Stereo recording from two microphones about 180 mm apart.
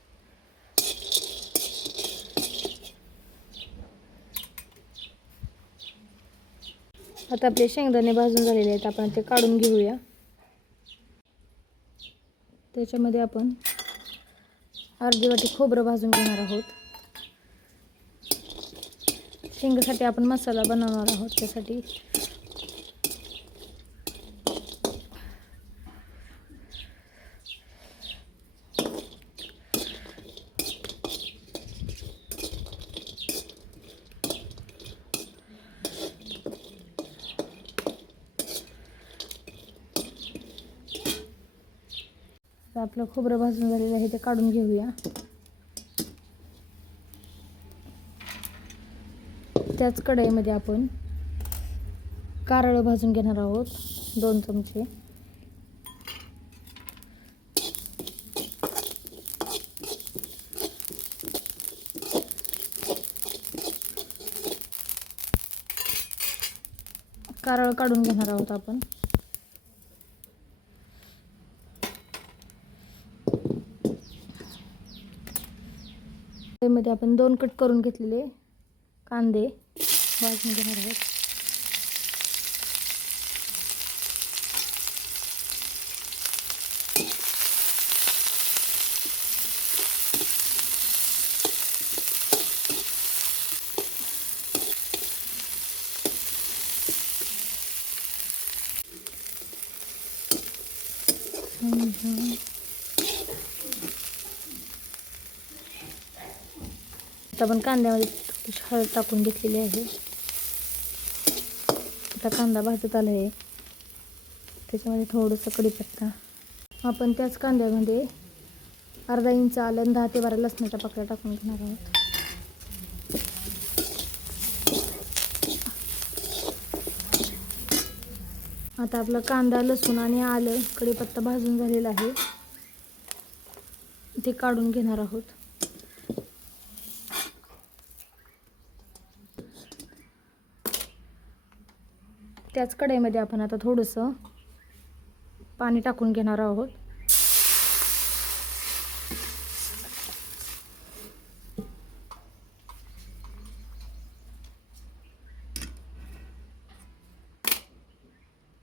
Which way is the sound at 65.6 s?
50° left (ahead or behind).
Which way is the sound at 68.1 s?
25° left (ahead or behind).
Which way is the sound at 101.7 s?
5° right (ahead or behind).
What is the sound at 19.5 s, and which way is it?
Speech, 10° left (ahead or behind).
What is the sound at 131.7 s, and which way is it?
Speech, 15° left (ahead or behind).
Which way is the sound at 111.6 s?
5° right (ahead or behind).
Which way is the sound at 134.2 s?
5° left (ahead or behind).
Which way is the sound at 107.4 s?
Centre (ahead or behind).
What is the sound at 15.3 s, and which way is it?
Speech, 20° left (ahead or behind).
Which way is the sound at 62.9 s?
5° left (ahead or behind).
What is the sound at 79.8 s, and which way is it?
Frying, 5° right (ahead or behind).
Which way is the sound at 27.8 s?
5° left (ahead or behind).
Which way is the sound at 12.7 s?
35° left (ahead or behind).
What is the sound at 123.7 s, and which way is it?
Stir, 10° left (ahead or behind).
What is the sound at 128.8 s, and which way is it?
Speech, 5° left (ahead or behind).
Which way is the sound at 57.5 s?
5° left (ahead or behind).